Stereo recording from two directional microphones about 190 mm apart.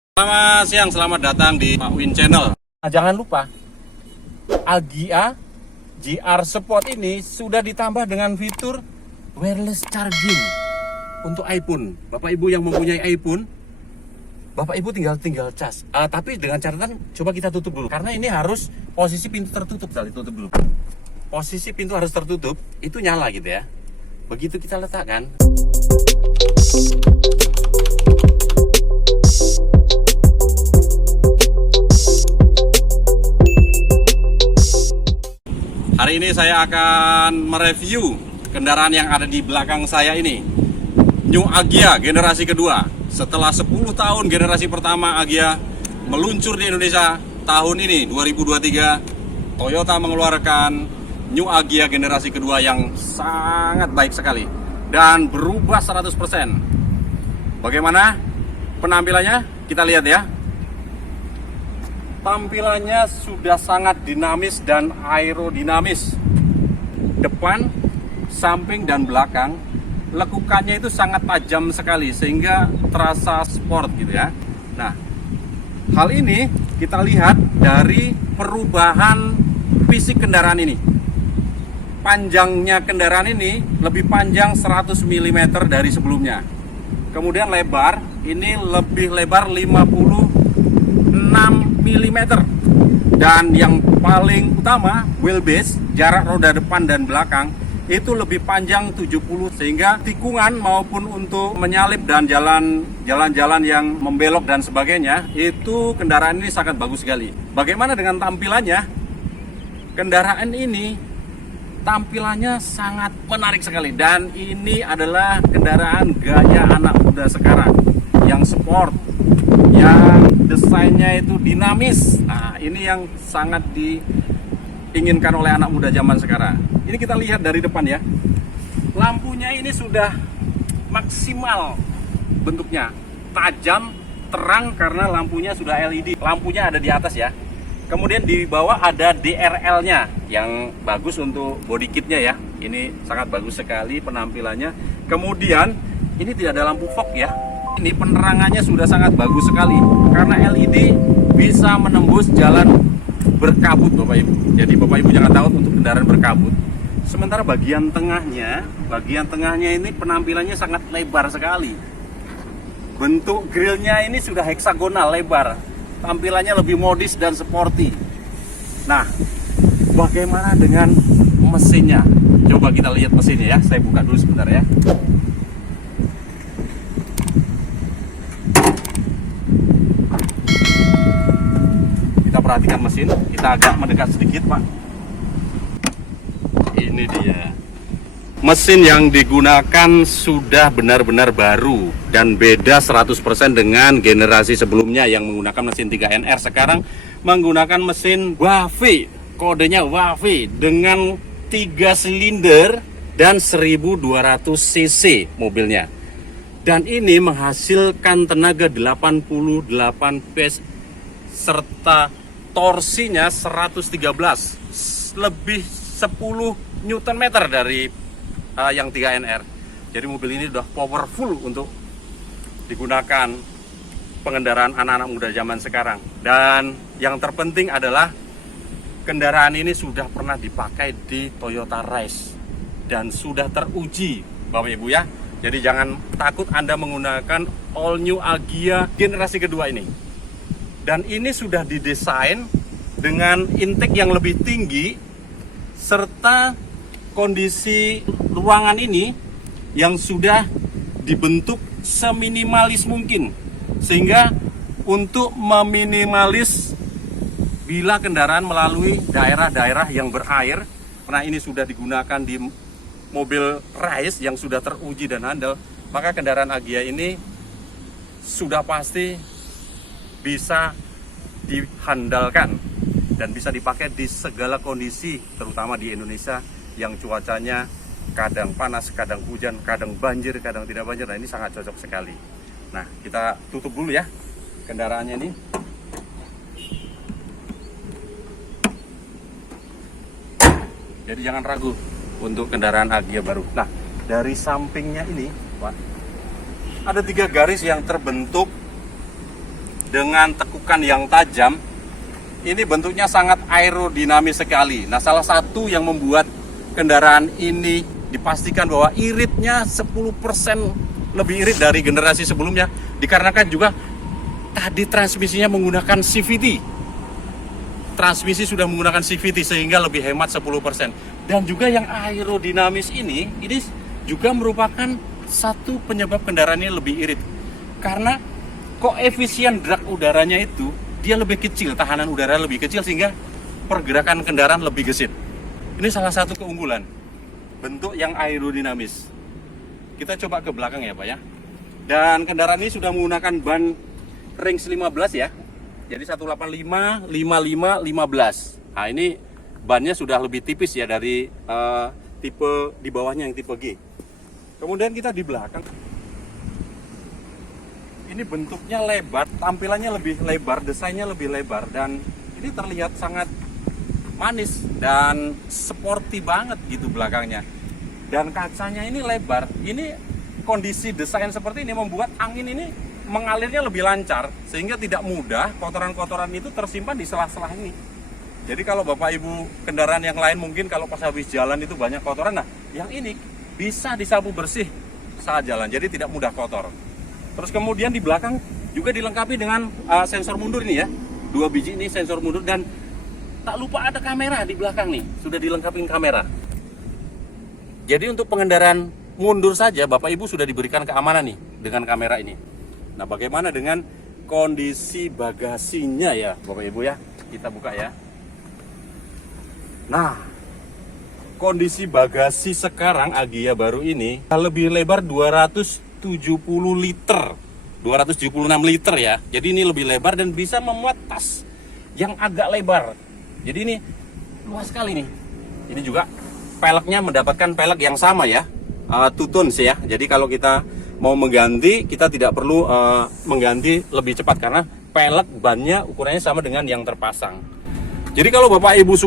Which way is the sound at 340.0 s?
10° left (ahead or behind).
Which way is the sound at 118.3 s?
15° right (ahead or behind).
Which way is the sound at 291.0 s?
20° right (ahead or behind).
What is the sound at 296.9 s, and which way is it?
Speech, centre (ahead or behind).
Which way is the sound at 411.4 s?
20° left (ahead or behind).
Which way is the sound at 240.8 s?
10° right (ahead or behind).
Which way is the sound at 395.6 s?
30° left (ahead or behind).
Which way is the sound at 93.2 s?
15° right (ahead or behind).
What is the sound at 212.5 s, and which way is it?
Speech, 25° right (ahead or behind).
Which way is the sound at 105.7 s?
10° left (ahead or behind).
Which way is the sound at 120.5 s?
15° right (ahead or behind).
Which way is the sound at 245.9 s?
20° right (ahead or behind).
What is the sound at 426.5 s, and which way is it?
Speech, 20° left (ahead or behind).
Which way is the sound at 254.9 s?
20° right (ahead or behind).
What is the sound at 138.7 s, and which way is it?
Speech, 10° right (ahead or behind).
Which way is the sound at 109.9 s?
15° right (ahead or behind).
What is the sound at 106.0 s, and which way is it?
A man's voice, 15° right (ahead or behind).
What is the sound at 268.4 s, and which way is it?
Speech, 10° right (ahead or behind).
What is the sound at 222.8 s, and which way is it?
Speech, 10° right (ahead or behind).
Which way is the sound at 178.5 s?
Centre (ahead or behind).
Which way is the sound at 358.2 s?
5° left (ahead or behind).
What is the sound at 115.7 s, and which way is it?
Speech, 15° right (ahead or behind).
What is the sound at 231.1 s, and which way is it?
Speech, 25° right (ahead or behind).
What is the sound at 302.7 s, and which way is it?
A man's voice, centre (ahead or behind).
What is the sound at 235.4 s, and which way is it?
Speech, 15° right (ahead or behind).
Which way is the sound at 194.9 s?
40° right (ahead or behind).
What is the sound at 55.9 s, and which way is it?
A man's voice, 20° right (ahead or behind).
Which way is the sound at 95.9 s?
10° right (ahead or behind).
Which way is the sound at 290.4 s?
Centre (ahead or behind).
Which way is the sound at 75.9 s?
15° right (ahead or behind).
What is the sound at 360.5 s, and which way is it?
A man's voice, 5° left (ahead or behind).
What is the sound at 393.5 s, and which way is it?
Speech, 5° left (ahead or behind).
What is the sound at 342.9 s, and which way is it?
A man's voice, 10° left (ahead or behind).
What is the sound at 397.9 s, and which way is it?
A man's voice, 30° left (ahead or behind).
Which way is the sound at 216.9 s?
10° right (ahead or behind).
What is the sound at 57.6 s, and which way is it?
A man's voice, 25° right (ahead or behind).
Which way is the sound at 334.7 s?
15° left (ahead or behind).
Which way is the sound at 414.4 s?
10° left (ahead or behind).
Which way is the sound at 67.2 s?
10° right (ahead or behind).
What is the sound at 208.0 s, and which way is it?
A man's voice, 45° right (ahead or behind).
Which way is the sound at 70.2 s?
20° right (ahead or behind).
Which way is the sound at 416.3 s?
25° left (ahead or behind).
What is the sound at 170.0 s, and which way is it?
Speech, 15° right (ahead or behind).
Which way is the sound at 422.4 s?
15° left (ahead or behind).